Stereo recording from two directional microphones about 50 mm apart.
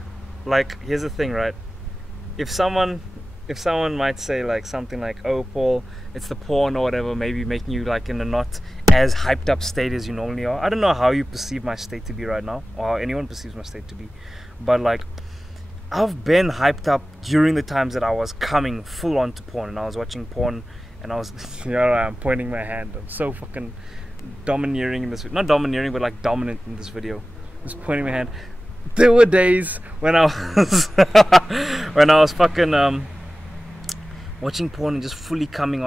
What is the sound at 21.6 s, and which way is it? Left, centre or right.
Speech, right.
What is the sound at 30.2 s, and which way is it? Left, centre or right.
Speech, centre.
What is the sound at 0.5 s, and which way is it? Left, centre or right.
Speech, centre.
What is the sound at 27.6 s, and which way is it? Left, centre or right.
Speech, right.